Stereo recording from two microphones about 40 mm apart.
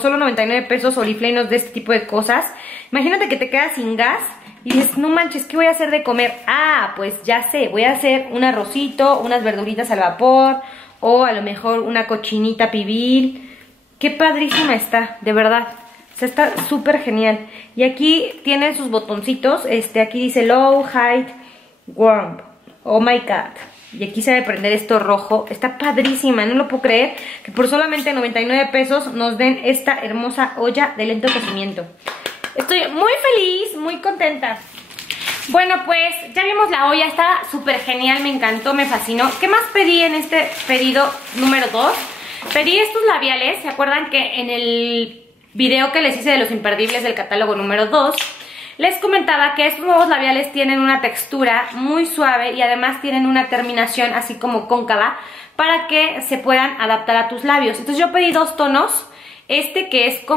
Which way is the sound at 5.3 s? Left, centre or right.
Left.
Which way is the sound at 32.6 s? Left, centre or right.
Left.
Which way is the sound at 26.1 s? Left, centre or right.
Left.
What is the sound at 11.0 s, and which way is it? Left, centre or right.
A woman's voice, left.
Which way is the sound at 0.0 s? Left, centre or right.
Left.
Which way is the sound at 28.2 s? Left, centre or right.
Centre.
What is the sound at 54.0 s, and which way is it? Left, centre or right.
A woman's voice, left.